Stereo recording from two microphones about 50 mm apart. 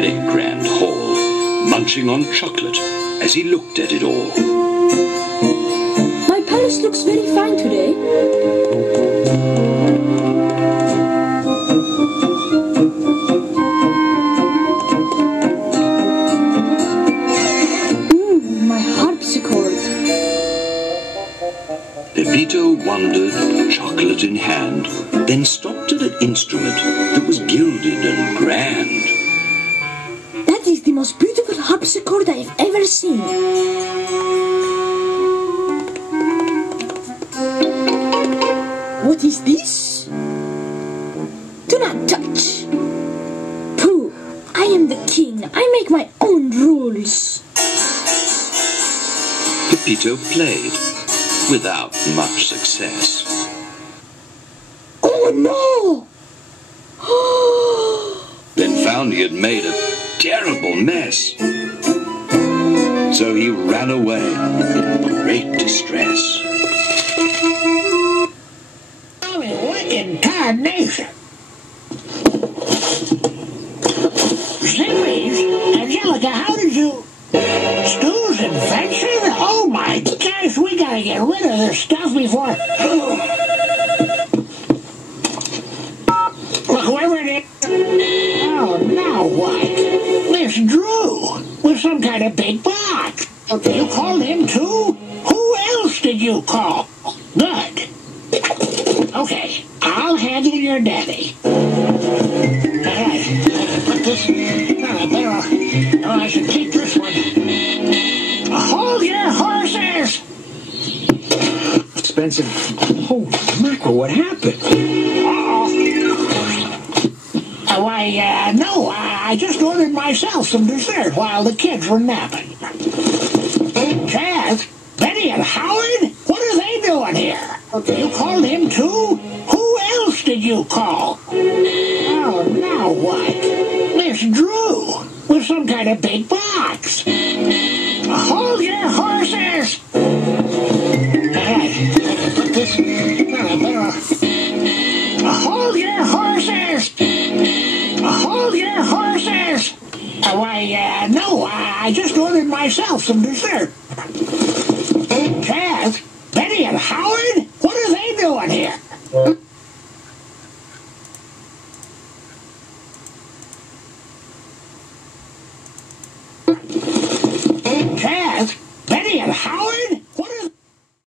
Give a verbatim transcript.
big grand hall, munching on chocolate as he looked at it all. My palace looks very fine today. Mmm, my harpsichord. Pepito wandered, chocolate in hand, then stopped at an instrument that was gilded and grand. That is the most beautiful harpsichord I have ever seen. What is this? Do not touch. Pooh, I am the king. I make my own rules. Pepito played, without much success. Oh no! Then found he had made a terrible mess. So he ran away in great distress. Oh, what in tarnation? Series, Angelica, how did you... Stew's infection? Oh my gosh, we gotta get rid of this stuff before... Look, whoever it is... Oh, now what? This Drew with some kind of big box. You called him too? Who else did you call? Good. Okay, I'll handle your daddy. Alright, put this... Oh, I better... Oh, I should keep this one. Hold your horses! Expensive. Holy mackerel, what happened? Uh-oh. Uh, why, uh, no, I just ordered myself some dessert while the kids were napping. Chaz, Betty and Howard? What are they doing here? You called him too? Who else did you call? Oh, now what? This Drew with some kind of big box. Hold your horses! Alright, put this... Oh, I better... Hold your horses! Hold your horses! Uh, why, uh, no, I just ordered myself some dessert. Chaz, Betty and Howard? What are they doing here? Chaz, Betty and Howard?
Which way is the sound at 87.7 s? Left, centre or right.
Right.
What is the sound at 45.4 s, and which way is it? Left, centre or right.
Speech, right.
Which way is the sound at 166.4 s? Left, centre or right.
Right.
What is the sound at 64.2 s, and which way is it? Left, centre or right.
Music, right.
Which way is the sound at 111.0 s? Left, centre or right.
Right.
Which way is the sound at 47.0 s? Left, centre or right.
Right.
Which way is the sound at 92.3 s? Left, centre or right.
Right.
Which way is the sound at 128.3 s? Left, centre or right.
Right.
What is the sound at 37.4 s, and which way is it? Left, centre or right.
Music, right.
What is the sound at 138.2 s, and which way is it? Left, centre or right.
Speech, right.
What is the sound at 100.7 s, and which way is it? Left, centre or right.
Music, right.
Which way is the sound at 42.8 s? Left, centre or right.
Right.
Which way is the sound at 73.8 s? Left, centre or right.
Right.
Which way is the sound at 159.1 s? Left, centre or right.
Right.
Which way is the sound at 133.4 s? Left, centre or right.
Right.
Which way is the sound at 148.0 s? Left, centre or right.
Right.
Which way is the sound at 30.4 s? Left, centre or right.
Right.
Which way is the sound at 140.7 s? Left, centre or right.
Right.